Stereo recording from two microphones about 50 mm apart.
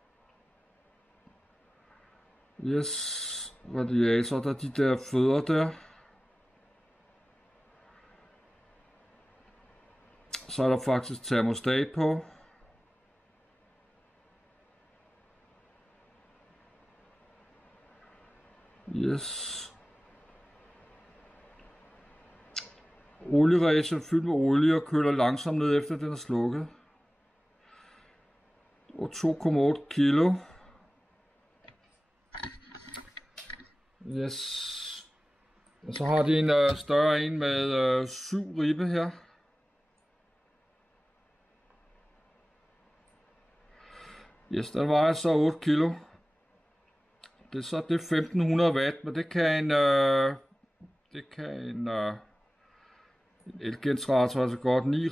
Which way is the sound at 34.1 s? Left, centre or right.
Centre.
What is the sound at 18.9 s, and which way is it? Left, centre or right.
Speech, centre.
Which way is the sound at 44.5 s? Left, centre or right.
Centre.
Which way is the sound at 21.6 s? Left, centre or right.
Left.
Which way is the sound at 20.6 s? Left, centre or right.
Left.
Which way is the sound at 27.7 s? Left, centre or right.
Centre.